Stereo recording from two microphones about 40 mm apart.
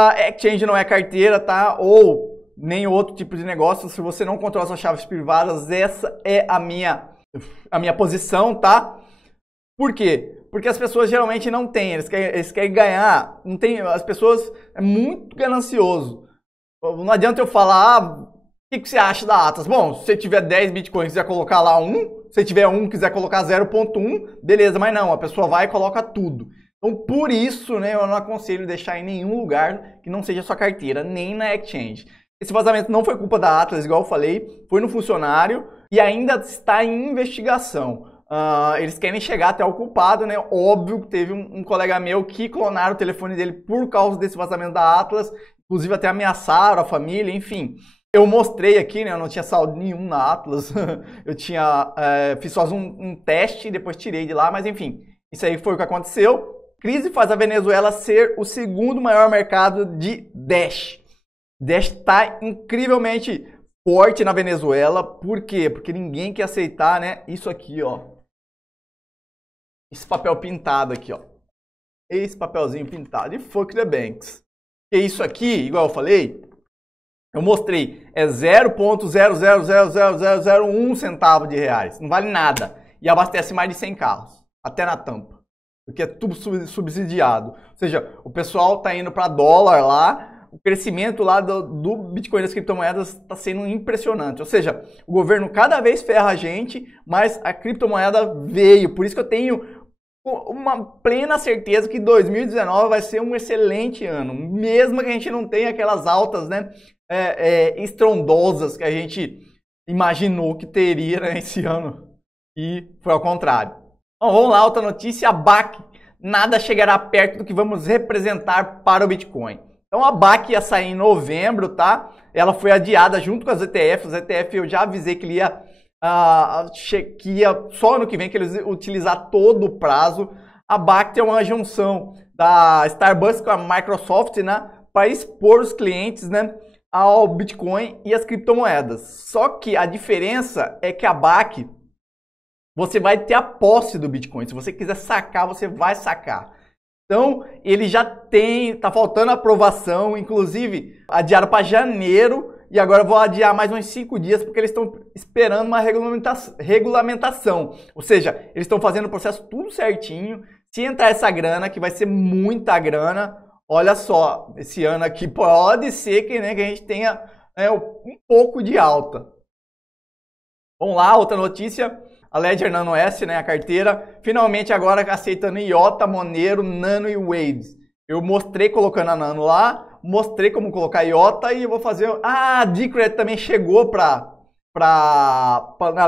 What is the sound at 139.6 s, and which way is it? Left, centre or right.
Speech, centre.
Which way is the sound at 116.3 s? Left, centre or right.
Centre.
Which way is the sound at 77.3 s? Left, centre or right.
Centre.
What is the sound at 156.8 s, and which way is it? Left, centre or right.
A man's voice, centre.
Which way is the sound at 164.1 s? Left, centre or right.
Left.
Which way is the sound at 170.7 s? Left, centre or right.
Centre.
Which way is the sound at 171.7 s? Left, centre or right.
Left.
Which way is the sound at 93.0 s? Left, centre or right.
Centre.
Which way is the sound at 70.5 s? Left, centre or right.
Centre.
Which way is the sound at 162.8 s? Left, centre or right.
Centre.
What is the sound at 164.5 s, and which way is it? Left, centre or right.
Speech, centre.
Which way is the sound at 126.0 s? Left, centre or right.
Centre.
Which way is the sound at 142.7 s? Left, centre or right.
Centre.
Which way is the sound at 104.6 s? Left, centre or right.
Centre.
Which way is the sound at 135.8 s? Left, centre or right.
Centre.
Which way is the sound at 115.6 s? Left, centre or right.
Left.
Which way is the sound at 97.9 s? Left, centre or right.
Centre.